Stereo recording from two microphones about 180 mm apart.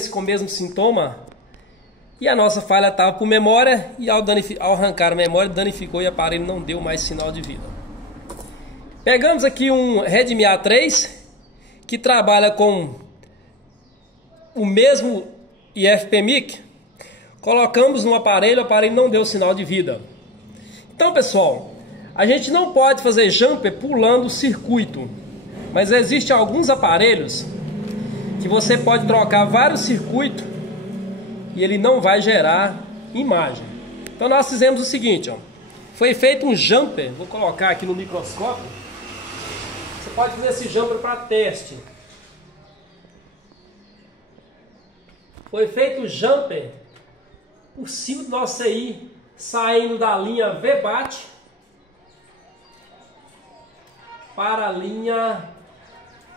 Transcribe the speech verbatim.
com o mesmo sintoma e a nossa falha estava por memória e ao, ao arrancar a memória danificou e o aparelho não deu mais sinal de vida. Pegamos aqui um Redmi A três que trabalha com o mesmo I F P M I C, colocamos no aparelho, o aparelho não deu sinal de vida. Então pessoal, a gente não pode fazer jumper pulando o circuito, mas existem alguns aparelhos que você pode trocar vários circuitos e ele não vai gerar imagem. Então nós fizemos o seguinte, ó, foi feito um jumper, vou colocar aqui no microscópio. Você pode fazer esse jumper para teste. Foi feito o jumper por cima do nosso C I, saindo da linha V BAT para a linha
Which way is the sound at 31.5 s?
85° left.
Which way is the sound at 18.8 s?
90° left.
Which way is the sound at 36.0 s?
65° left (ahead or behind).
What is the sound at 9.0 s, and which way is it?
A man's voice, 90° left.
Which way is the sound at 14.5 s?
65° left (ahead or behind).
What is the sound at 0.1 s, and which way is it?
A man's voice, 70° left (ahead or behind).